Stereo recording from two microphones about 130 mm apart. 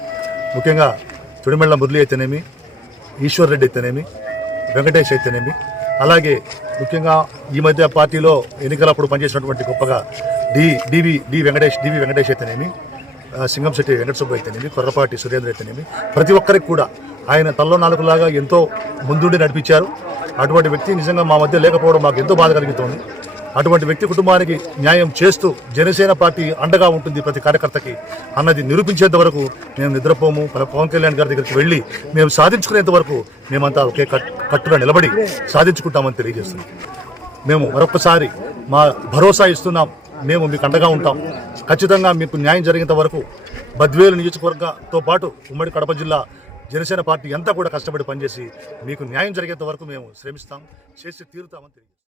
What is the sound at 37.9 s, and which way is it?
A man's voice, 15° right (ahead or behind).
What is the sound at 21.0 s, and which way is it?
A man's voice, 60° right (ahead or behind).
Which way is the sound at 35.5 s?
15° right (ahead or behind).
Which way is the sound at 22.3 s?
5° right (ahead or behind).